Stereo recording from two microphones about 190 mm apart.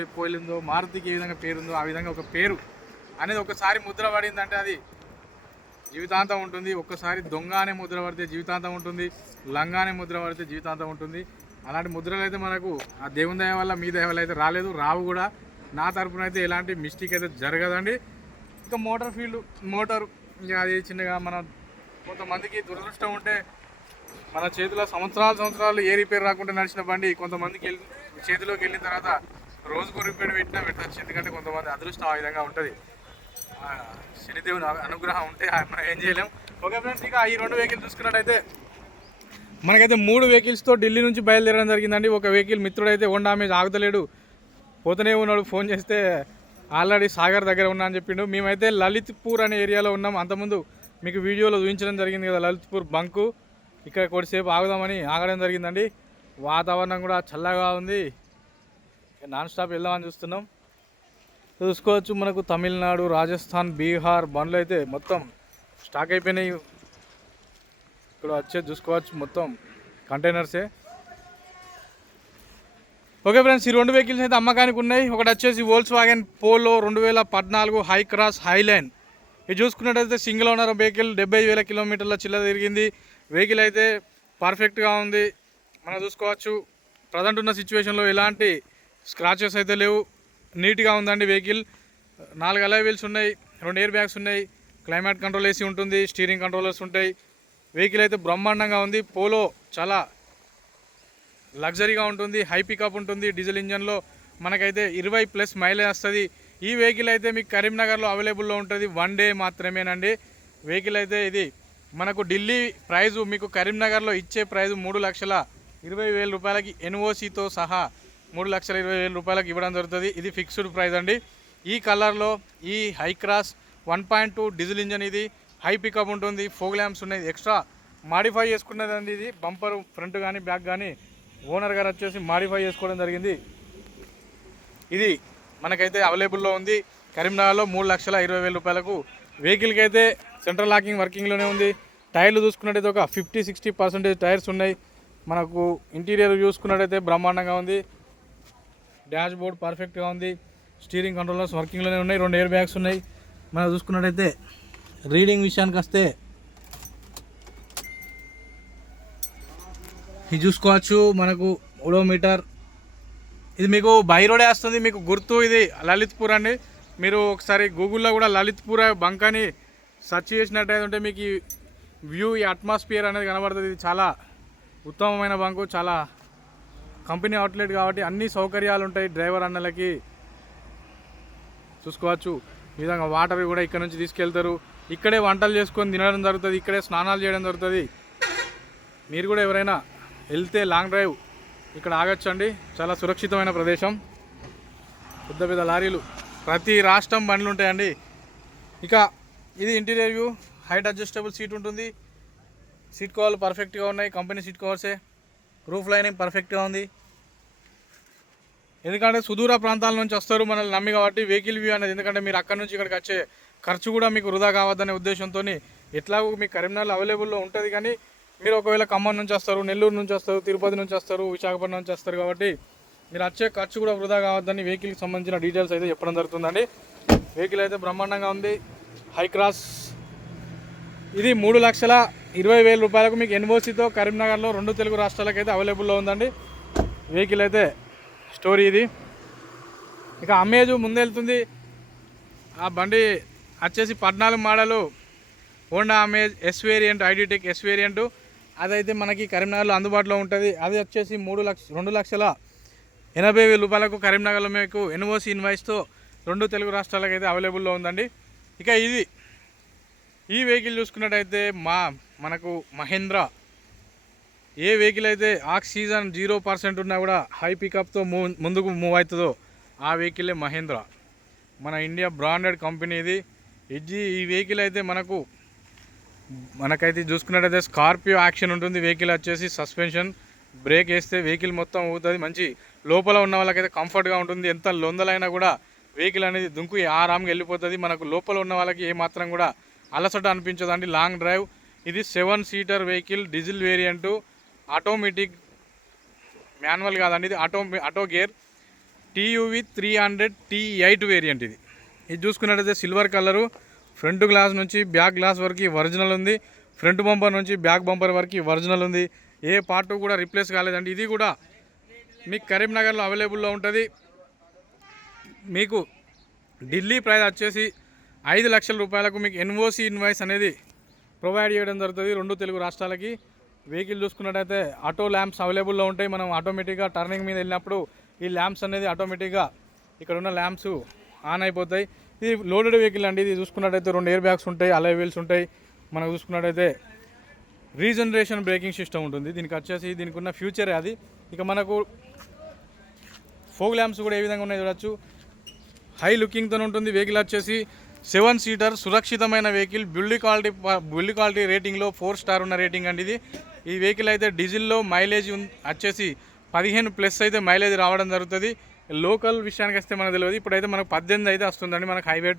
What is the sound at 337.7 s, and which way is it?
Speech, centre (ahead or behind).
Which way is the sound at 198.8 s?
20° left (ahead or behind).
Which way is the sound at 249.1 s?
5° right (ahead or behind).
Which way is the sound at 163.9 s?
10° left (ahead or behind).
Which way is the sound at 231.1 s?
5° right (ahead or behind).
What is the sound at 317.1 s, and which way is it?
Speech, 10° left (ahead or behind).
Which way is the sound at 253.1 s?
Centre (ahead or behind).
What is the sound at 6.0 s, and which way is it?
Speech, centre (ahead or behind).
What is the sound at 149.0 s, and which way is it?
Speech, centre (ahead or behind).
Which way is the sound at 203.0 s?
5° left (ahead or behind).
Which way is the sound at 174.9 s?
5° left (ahead or behind).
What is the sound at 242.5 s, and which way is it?
Speech, centre (ahead or behind).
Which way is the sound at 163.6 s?
10° right (ahead or behind).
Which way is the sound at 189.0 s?
5° left (ahead or behind).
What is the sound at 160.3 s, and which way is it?
Speech, 20° right (ahead or behind).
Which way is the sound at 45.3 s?
5° left (ahead or behind).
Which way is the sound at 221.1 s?
Centre (ahead or behind).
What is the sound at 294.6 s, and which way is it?
Speech, 5° left (ahead or behind).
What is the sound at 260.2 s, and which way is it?
Speech, 10° left (ahead or behind).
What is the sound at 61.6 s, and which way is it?
Speech, 5° left (ahead or behind).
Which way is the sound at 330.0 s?
10° right (ahead or behind).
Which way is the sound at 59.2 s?
5° left (ahead or behind).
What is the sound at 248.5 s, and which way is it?
Speech, 10° right (ahead or behind).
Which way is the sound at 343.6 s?
Centre (ahead or behind).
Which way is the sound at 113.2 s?
Centre (ahead or behind).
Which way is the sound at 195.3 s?
Centre (ahead or behind).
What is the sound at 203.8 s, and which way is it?
A man's voice, 5° left (ahead or behind).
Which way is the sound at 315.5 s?
5° left (ahead or behind).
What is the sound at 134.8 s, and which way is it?
Speech, 10° left (ahead or behind).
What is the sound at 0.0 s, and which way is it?
A man's voice, 10° left (ahead or behind).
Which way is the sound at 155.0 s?
25° right (ahead or behind).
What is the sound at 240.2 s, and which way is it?
Speech, 10° left (ahead or behind).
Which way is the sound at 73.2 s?
Centre (ahead or behind).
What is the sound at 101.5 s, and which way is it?
Speech, 5° left (ahead or behind).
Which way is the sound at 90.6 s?
Centre (ahead or behind).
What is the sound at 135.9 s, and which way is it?
Speech, 5° left (ahead or behind).